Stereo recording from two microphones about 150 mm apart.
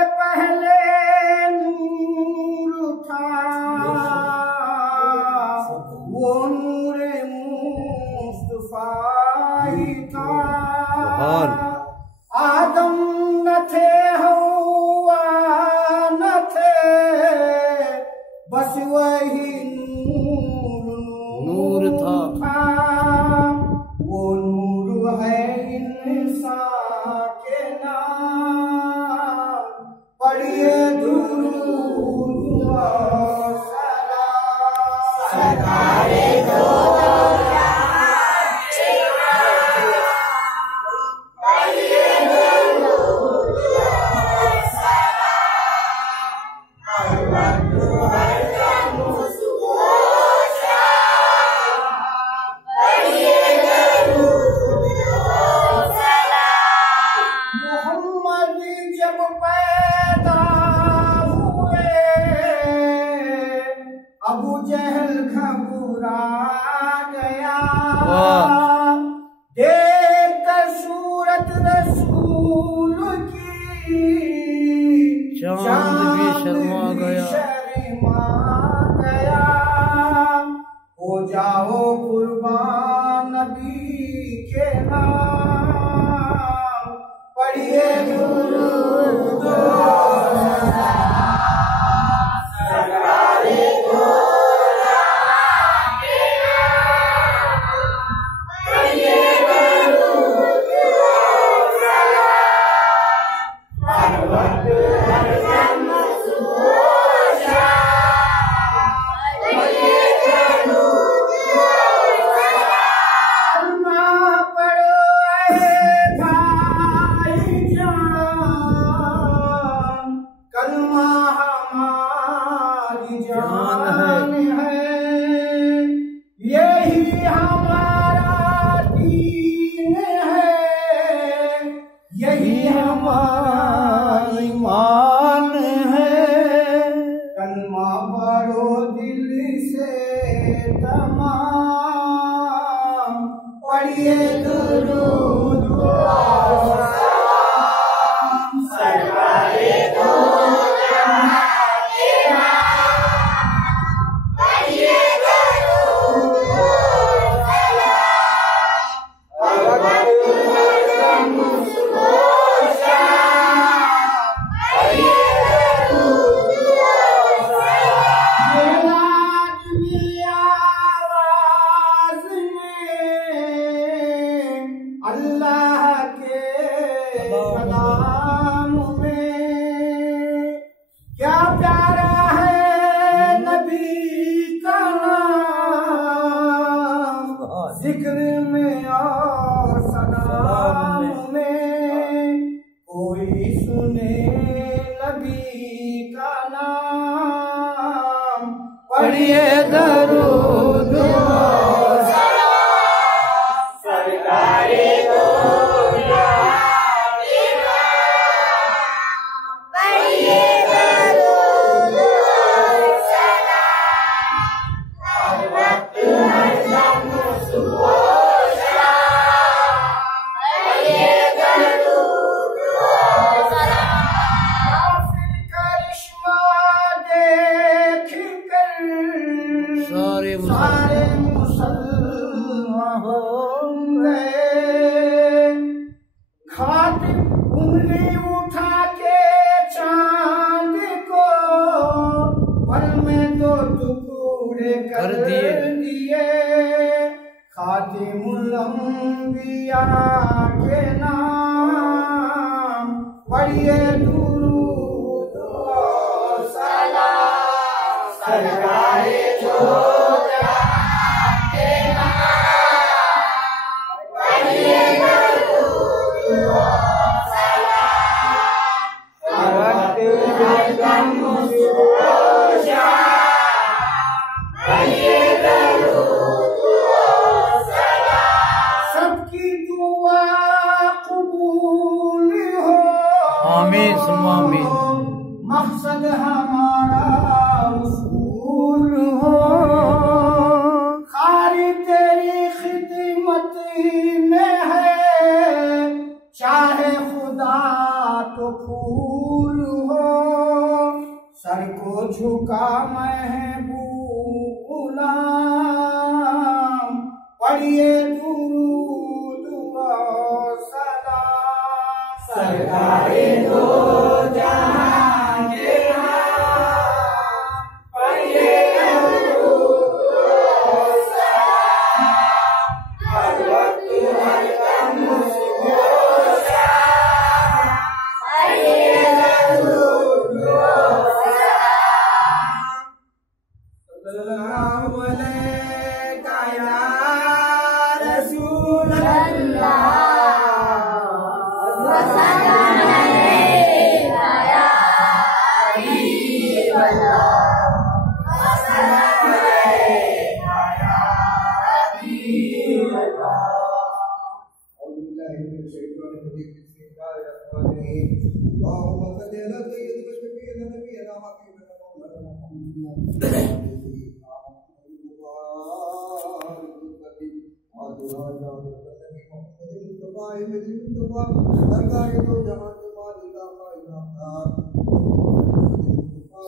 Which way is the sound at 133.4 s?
20° right (ahead or behind).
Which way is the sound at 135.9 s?
10° right (ahead or behind).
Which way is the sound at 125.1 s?
10° right (ahead or behind).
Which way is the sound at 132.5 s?
20° right (ahead or behind).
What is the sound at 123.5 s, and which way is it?
Chant, 30° right (ahead or behind).